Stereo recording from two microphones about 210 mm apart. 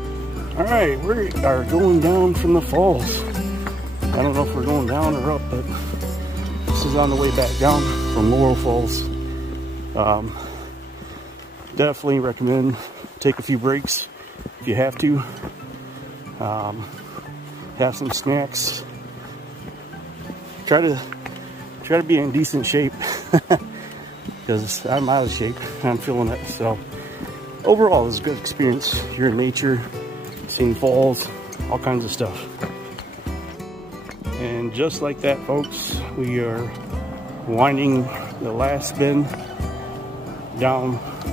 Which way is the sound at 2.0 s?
15° right (ahead or behind).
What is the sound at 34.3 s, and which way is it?
Speech, 5° right (ahead or behind).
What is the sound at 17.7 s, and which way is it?
Speech, 15° right (ahead or behind).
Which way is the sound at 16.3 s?
15° right (ahead or behind).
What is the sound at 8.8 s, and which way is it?
Speech, 15° right (ahead or behind).